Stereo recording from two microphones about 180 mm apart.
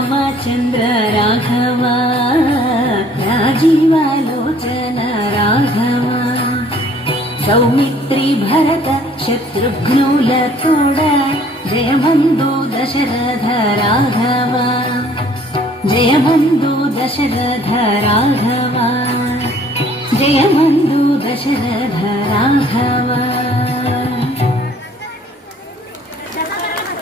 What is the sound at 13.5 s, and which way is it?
Music, 30° left (ahead or behind).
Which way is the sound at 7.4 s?
30° left (ahead or behind).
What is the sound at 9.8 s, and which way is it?
Music, 30° left (ahead or behind).